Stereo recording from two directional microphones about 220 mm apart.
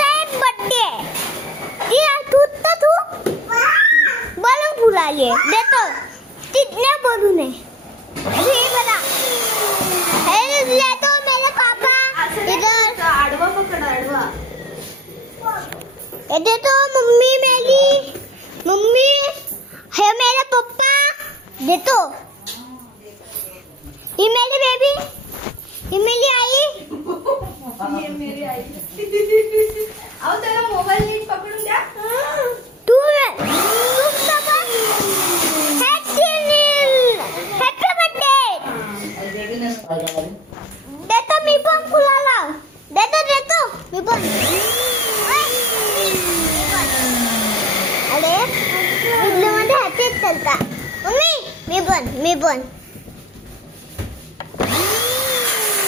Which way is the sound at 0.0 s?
5° right (ahead or behind).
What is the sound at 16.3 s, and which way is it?
Child singing, 20° right (ahead or behind).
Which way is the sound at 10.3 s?
Centre (ahead or behind).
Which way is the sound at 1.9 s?
5° right (ahead or behind).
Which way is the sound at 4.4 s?
5° right (ahead or behind).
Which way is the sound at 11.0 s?
15° left (ahead or behind).